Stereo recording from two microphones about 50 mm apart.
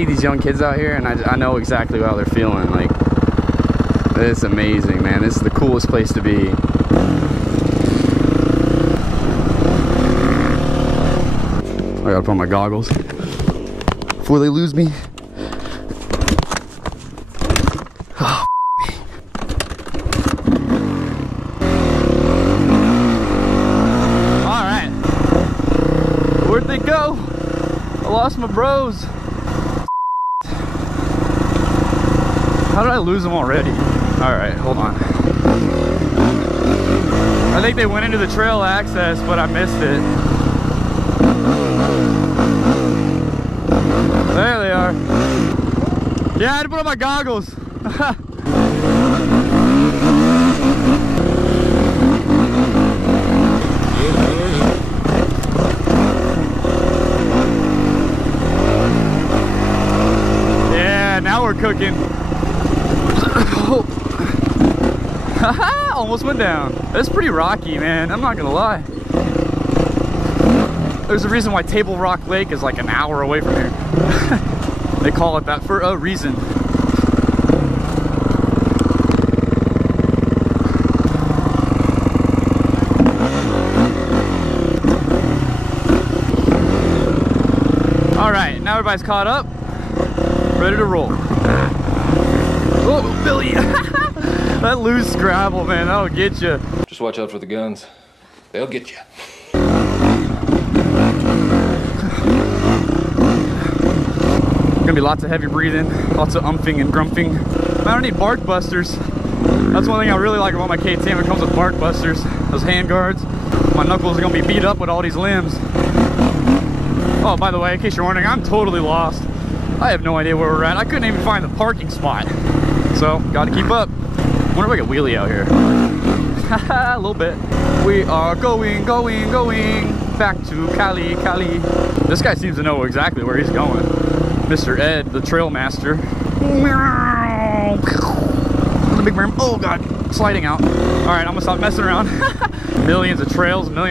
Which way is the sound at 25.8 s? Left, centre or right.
Left.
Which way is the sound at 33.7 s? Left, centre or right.
Centre.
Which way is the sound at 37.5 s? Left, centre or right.
Centre.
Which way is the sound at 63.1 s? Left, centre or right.
Centre.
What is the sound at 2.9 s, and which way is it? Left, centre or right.
Vehicle, centre.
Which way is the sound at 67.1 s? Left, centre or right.
Centre.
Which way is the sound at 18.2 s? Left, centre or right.
Centre.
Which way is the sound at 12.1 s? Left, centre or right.
Centre.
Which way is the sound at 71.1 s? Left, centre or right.
Centre.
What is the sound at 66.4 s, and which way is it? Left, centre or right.
Speech, centre.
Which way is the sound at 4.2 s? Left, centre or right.
Centre.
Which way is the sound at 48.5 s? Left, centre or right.
Centre.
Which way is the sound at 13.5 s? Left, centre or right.
Left.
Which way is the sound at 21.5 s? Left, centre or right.
Centre.